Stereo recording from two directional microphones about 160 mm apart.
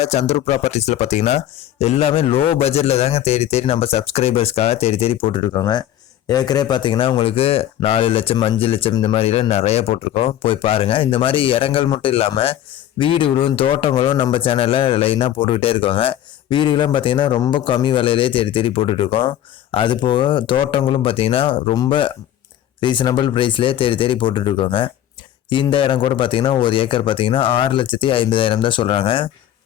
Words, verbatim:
சந்துரு ப்ராப்பர்ட்டிஸில் பார்த்தீங்கன்னா எல்லாமே லோ பட்ஜெட்டில் தாங்க தேடி தேடி நம்ம சப்ஸ்கிரைபர்ஸ்க்காக தேடி தேடி போட்டுருக்கோங்க. ஏற்கனவே பார்த்தீங்கன்னா உங்களுக்கு நாலு லட்சம் அஞ்சு லட்சம் இந்த மாதிரிலாம் நிறைய போட்டிருக்கோம், போய் பாருங்கள். இந்த மாதிரி இடங்கள் மட்டும் இல்லாமல் வீடுகளும் தோட்டங்களும் நம்ம சேனலில் லைனாக போட்டுக்கிட்டே இருக்கோங்க. வீடுகளும் பார்த்திங்கன்னா ரொம்ப கம்மி விலையிலே தேடி தேடி போட்டுட்ருக்கோம். அது போக தோட்டங்களும் பார்த்திங்கன்னா ரொம்ப ரீசனபிள் ப்ரைஸ்லேயே தேடி தேடி போட்டுட்ருக்கோங்க. இந்த இடம் கூட பார்த்திங்கன்னா ஒரு ஏக்கர் பார்த்திங்கன்னா ஆறு லட்சத்தி ஐம்பதாயிரம் தான் சொல்கிறாங்க.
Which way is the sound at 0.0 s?
45° left (ahead or behind).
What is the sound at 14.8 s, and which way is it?
Speech, 35° left (ahead or behind).